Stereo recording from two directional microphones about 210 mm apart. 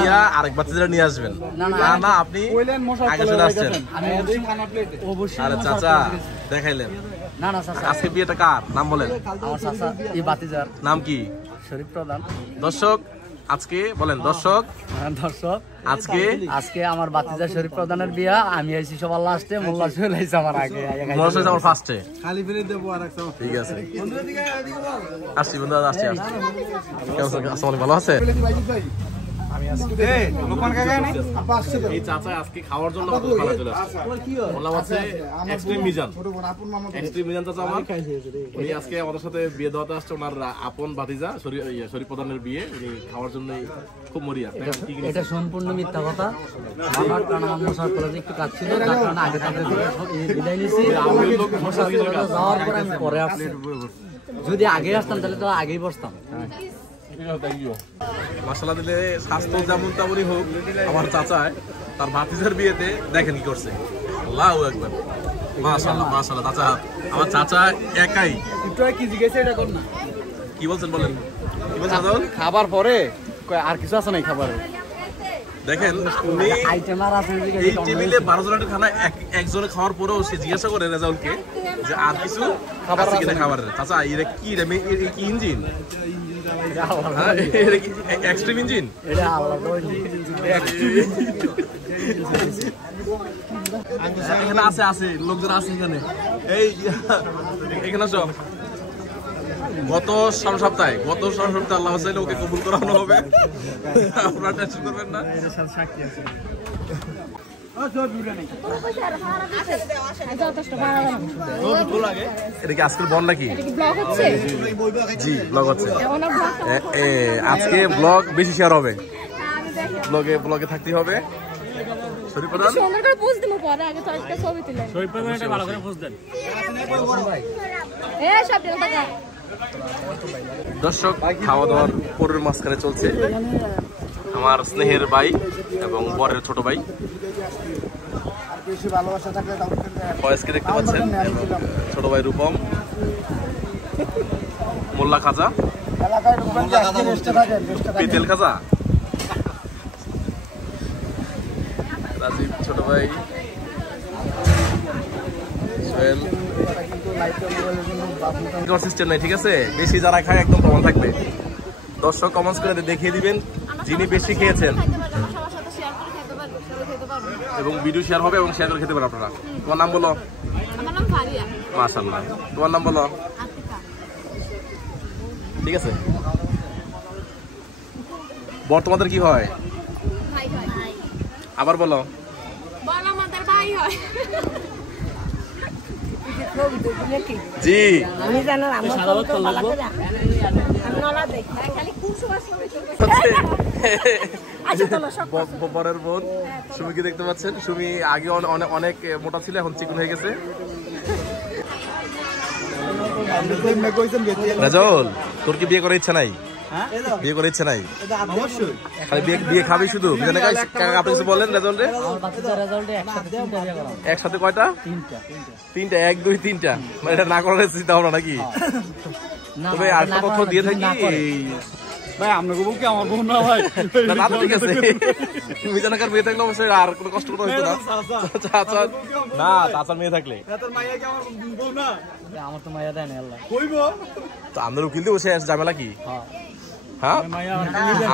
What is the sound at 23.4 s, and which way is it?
Speech, 15° right (ahead or behind).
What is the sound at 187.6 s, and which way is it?
A man's voice, centre (ahead or behind).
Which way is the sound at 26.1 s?
10° left (ahead or behind).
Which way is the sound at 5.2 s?
5° right (ahead or behind).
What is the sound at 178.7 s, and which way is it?
A man's voice, 10° right (ahead or behind).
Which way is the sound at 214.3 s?
10° right (ahead or behind).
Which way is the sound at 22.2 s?
30° right (ahead or behind).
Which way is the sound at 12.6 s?
Centre (ahead or behind).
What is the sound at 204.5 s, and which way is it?
A man's voice, 10° right (ahead or behind).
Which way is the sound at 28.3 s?
50° right (ahead or behind).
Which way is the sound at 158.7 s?
10° right (ahead or behind).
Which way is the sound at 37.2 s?
Centre (ahead or behind).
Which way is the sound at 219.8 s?
10° right (ahead or behind).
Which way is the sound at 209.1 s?
10° right (ahead or behind).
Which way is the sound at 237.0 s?
10° right (ahead or behind).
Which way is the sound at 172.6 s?
10° right (ahead or behind).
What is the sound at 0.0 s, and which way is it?
A man's voice, centre (ahead or behind).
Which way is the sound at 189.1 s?
20° left (ahead or behind).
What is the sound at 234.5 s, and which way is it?
A man's voice, 10° right (ahead or behind).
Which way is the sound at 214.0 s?
10° right (ahead or behind).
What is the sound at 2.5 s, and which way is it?
A man's voice, 45° right (ahead or behind).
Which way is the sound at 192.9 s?
5° right (ahead or behind).